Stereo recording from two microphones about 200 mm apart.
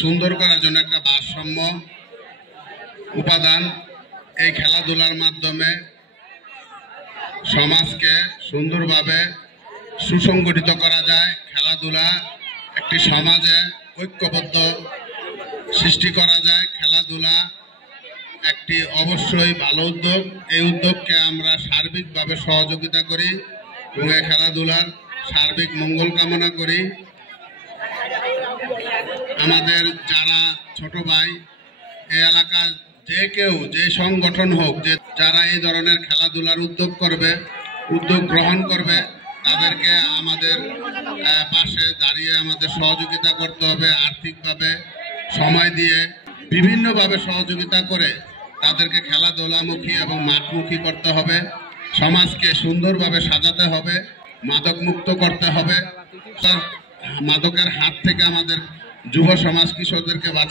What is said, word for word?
সুন্দর করার জন্য একটা ভারসাম্য উপাদান এই খেলাধুলার মাধ্যমে সমাজকে সুন্দরভাবে সুসংগঠিত করা যায়। খেলাধুলা একটি সমাজে ঐক্যবদ্ধ সৃষ্টি করা যায়। খেলাধুলা একটি অবশ্যই ভালো উদ্যোগ। এই উদ্যোগকে আমরা সার্বিকভাবে সহযোগিতা করি এবং এই খেলাধুলার সার্বিক মঙ্গল কামনা করি। আমাদের যারা ছোট ভাই এই এলাকার যে কেউ যে সংগঠন হোক, যে যারা এই ধরনের খেলাধুলার উদ্যোগ করবে, উদ্যোগ গ্রহণ করবে, তাদেরকে আমাদের পাশে দাঁড়িয়ে আমাদের সহযোগিতা করতে হবে। আর্থিকভাবে সময় দিয়ে বিভিন্নভাবে সহযোগিতা করে তাদেরকে খেলাধুলামুখী এবং মাঠমুখী করতে হবে। সমাজকে সুন্দরভাবে সাজাতে হবে, মাদক মুক্ত করতে হবে। মাদকের হাত থেকে আমাদের যুব সমাজ কিশোরদেরকে বাঁচাতে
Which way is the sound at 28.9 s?
75° left (ahead or behind).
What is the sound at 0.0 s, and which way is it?
A man's voice, 70° left (ahead or behind).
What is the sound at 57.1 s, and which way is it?
Speech, 75° left (ahead or behind).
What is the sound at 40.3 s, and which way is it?
Speech, 80° left.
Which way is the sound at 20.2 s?
75° left (ahead or behind).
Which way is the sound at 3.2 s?
70° left (ahead or behind).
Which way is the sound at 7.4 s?
75° left (ahead or behind).